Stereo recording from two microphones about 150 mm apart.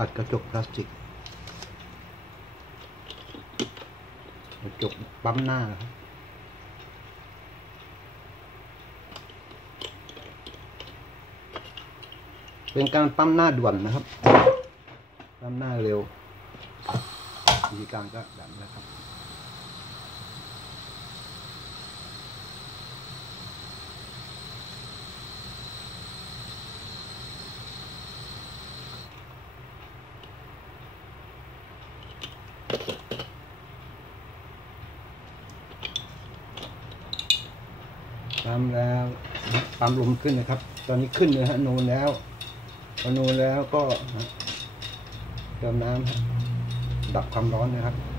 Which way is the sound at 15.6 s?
35° right (ahead or behind).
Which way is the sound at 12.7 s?
30° right (ahead or behind).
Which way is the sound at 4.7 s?
35° right (ahead or behind).